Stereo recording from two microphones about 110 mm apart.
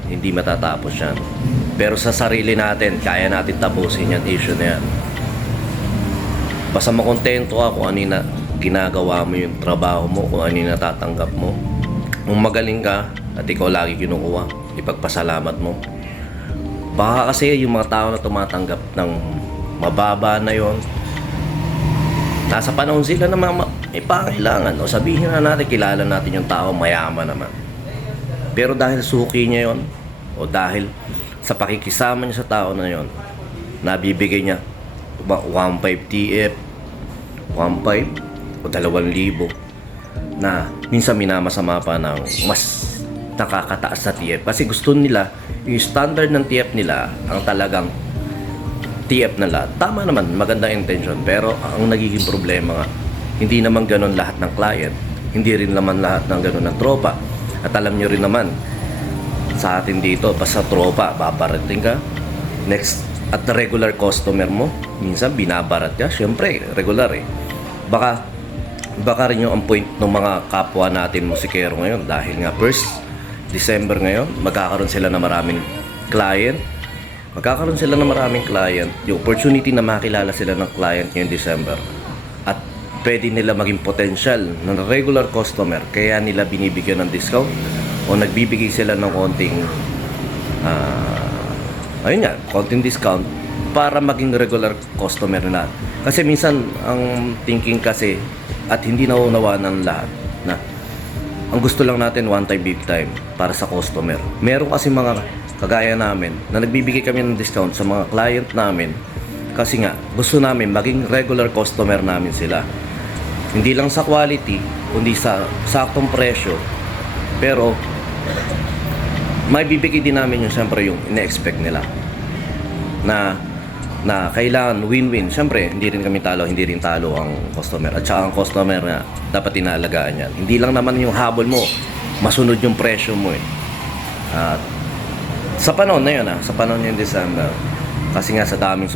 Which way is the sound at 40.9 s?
20° left (ahead or behind).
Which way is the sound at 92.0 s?
20° left (ahead or behind).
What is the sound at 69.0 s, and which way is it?
Speech, 25° left (ahead or behind).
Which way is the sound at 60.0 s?
15° left (ahead or behind).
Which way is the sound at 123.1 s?
20° left (ahead or behind).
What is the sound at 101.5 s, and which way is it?
Speech, 25° left (ahead or behind).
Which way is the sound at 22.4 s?
10° left (ahead or behind).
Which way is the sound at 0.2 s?
15° left (ahead or behind).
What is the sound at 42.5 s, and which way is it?
Speech, 15° left (ahead or behind).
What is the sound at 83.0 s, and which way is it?
A man's voice, 20° left (ahead or behind).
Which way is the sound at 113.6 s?
20° left (ahead or behind).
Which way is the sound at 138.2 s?
25° left (ahead or behind).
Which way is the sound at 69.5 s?
10° left (ahead or behind).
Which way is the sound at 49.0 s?
15° left (ahead or behind).